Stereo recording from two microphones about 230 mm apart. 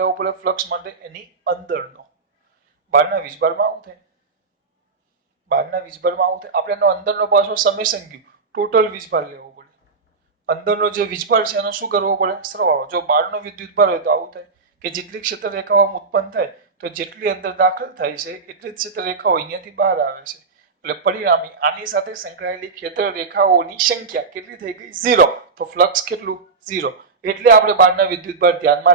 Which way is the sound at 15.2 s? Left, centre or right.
Right.